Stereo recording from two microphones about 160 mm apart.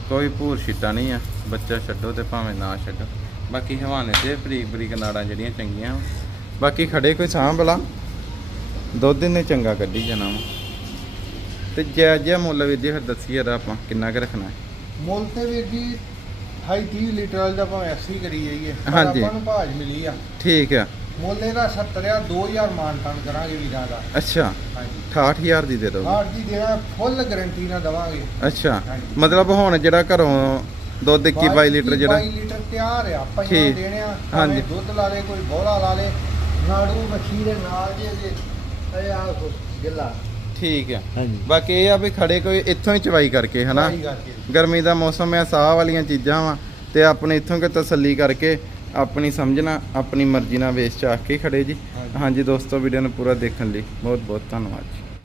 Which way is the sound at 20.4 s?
20° right (ahead or behind).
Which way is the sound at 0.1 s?
15° right (ahead or behind).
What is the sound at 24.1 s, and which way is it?
Speech, 15° right (ahead or behind).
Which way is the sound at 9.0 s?
20° right (ahead or behind).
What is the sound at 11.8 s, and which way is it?
Speech, 15° right (ahead or behind).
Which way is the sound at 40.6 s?
15° right (ahead or behind).